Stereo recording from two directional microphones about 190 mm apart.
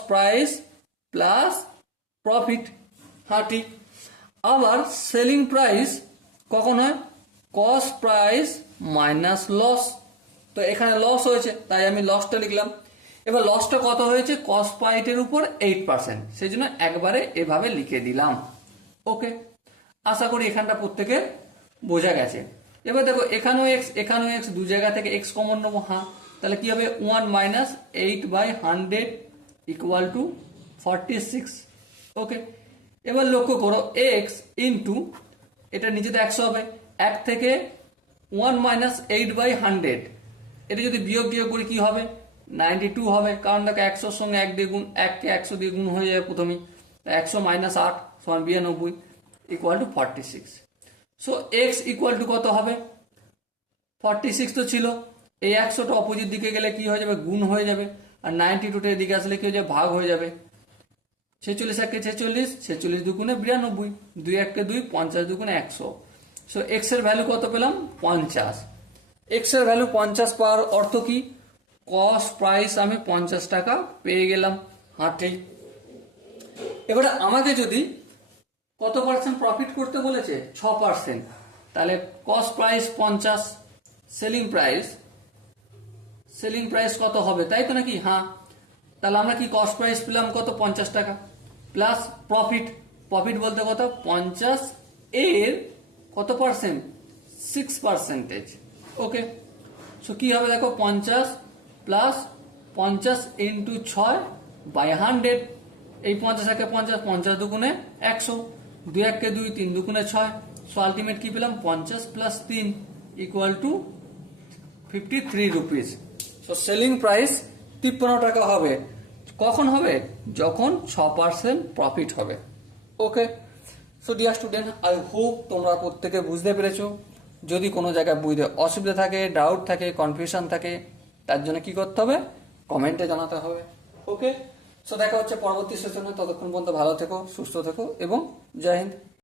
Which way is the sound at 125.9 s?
15° right (ahead or behind).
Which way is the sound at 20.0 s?
45° right (ahead or behind).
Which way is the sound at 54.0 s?
45° right (ahead or behind).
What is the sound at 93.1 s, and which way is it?
Speech, 45° right (ahead or behind).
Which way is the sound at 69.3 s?
30° right (ahead or behind).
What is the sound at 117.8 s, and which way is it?
Speech, 30° right (ahead or behind).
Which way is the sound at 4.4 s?
50° right (ahead or behind).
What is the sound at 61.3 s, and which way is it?
Speech, 45° right (ahead or behind).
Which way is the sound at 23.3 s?
45° right (ahead or behind).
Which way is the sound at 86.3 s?
45° right (ahead or behind).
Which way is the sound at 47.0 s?
45° right (ahead or behind).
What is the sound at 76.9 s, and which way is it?
Speech, 45° right (ahead or behind).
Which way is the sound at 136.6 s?
25° right (ahead or behind).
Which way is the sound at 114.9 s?
45° right (ahead or behind).